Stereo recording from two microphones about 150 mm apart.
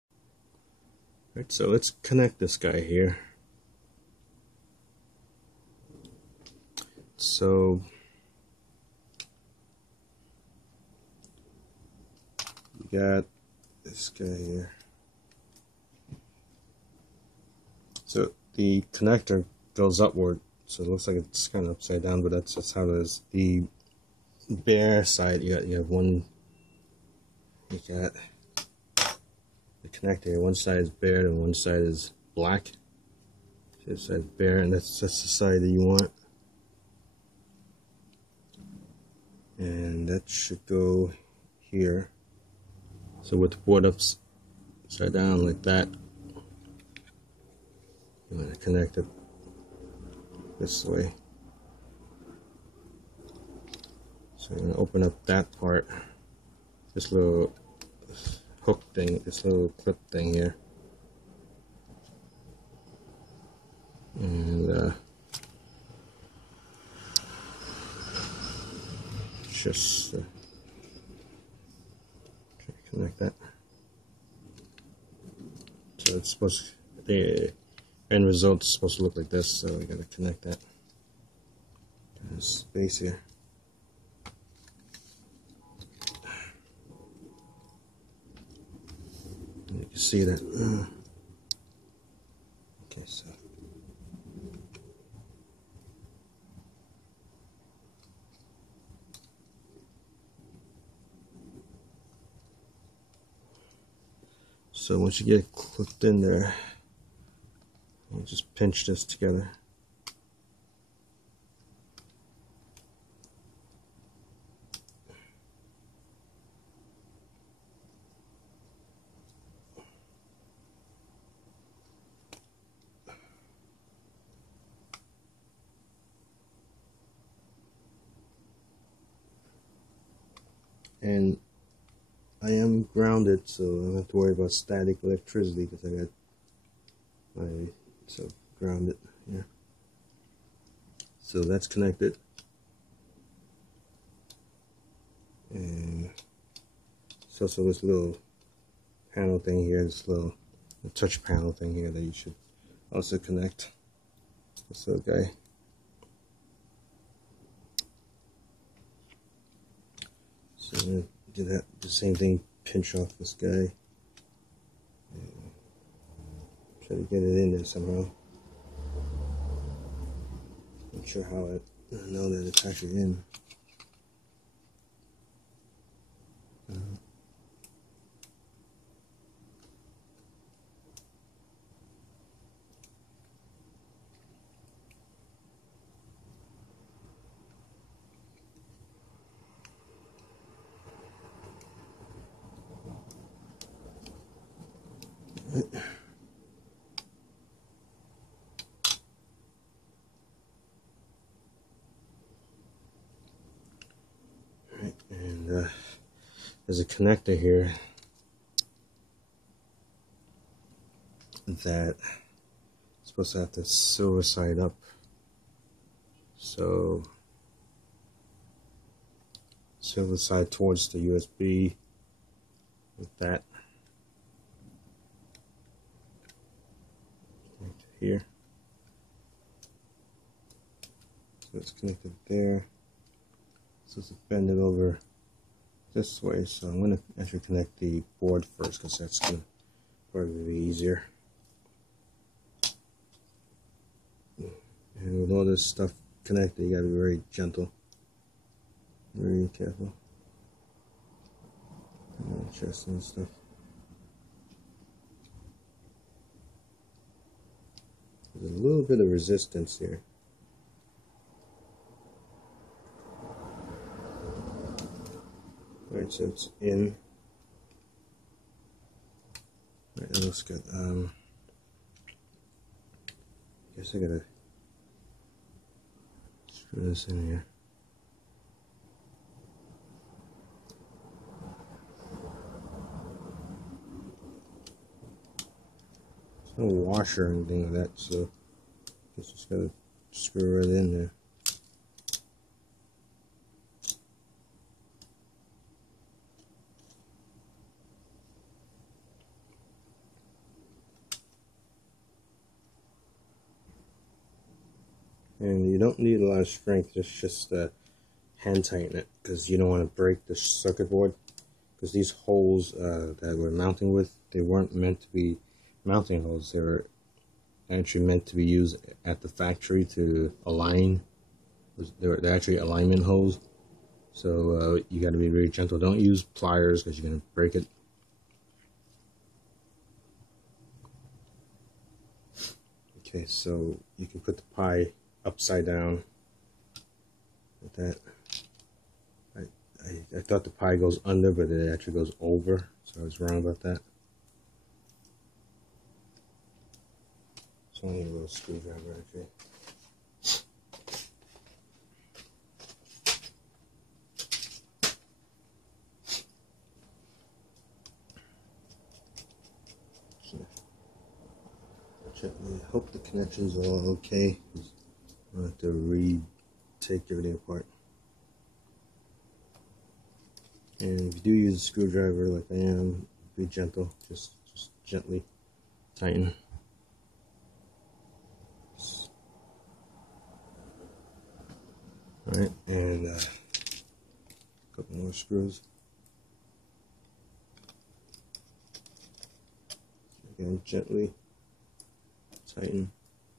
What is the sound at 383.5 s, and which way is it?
Coin, 15° right (ahead or behind).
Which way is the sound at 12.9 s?
25° right (ahead or behind).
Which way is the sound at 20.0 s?
40° right (ahead or behind).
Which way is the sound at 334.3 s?
25° right (ahead or behind).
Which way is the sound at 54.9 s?
35° right (ahead or behind).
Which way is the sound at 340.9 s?
10° right (ahead or behind).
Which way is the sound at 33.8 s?
40° right (ahead or behind).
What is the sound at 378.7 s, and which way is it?
Owl, 15° right (ahead or behind).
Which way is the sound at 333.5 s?
35° right (ahead or behind).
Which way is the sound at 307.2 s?
10° right (ahead or behind).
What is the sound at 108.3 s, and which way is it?
Speech, 40° right (ahead or behind).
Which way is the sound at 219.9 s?
35° right (ahead or behind).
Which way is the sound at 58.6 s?
35° right (ahead or behind).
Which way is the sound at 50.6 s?
35° right (ahead or behind).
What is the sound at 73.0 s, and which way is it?
Speech, 35° right (ahead or behind).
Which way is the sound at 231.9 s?
35° right (ahead or behind).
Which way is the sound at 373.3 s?
35° right (ahead or behind).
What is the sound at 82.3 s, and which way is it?
Speech, 25° right (ahead or behind).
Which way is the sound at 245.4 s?
20° right (ahead or behind).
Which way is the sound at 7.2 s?
25° right (ahead or behind).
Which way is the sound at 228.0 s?
35° right (ahead or behind).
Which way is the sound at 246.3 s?
35° right (ahead or behind).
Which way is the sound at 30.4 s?
45° right (ahead or behind).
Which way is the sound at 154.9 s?
30° right (ahead or behind).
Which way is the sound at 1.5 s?
20° right (ahead or behind).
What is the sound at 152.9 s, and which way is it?
Speech, 20° right (ahead or behind).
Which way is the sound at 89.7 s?
35° right (ahead or behind).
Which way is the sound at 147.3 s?
10° right (ahead or behind).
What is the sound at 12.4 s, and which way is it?
Typing, 5° right (ahead or behind).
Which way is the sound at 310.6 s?
15° right (ahead or behind).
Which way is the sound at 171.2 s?
35° right (ahead or behind).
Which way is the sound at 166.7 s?
15° right (ahead or behind).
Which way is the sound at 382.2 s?
40° right (ahead or behind).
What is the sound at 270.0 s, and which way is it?
Speech, 25° right (ahead or behind).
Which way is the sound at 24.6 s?
35° right (ahead or behind).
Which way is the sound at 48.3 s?
35° right (ahead or behind).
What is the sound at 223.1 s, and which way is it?
Speech, 35° right (ahead or behind).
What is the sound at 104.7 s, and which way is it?
Speech, 35° right (ahead or behind).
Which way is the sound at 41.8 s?
35° right (ahead or behind).